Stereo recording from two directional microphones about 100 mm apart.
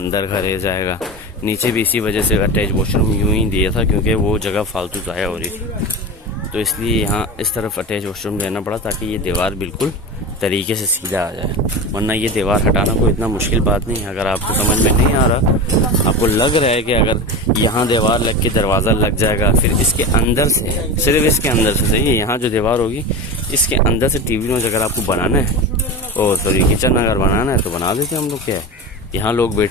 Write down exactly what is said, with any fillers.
अंदर घर है जाएगा। नीचे भी इसी वजह से अटैच वॉशरूम यूं ही दिया था क्योंकि वो जगह फालतू ज़ाया हो रही थी, तो इसलिए यहाँ इस तरफ अटैच वॉशरूम लेना पड़ा ताकि ये दीवार बिल्कुल तरीके से सीधा आ जाए। वरना ये दीवार हटाना कोई इतना मुश्किल बात नहीं है। अगर आपको समझ में नहीं आ रहा, आपको लग रहा है कि अगर यहाँ दीवार लग के दरवाज़ा लग जाएगा, फिर इसके अंदर से, सिर्फ इसके अंदर से सही है, यहाँ जो दीवार होगी इसके अंदर से टी वी नॉच अगर आपको बनाना है और सॉरी किचन अगर बनाना है तो बना देते हैं हम लोग। क्या है, यहाँ लोग बैठे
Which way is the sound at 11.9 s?
20° right (ahead or behind).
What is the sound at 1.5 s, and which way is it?
Speech, 20° left (ahead or behind).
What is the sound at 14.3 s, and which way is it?
Speech, 15° left (ahead or behind).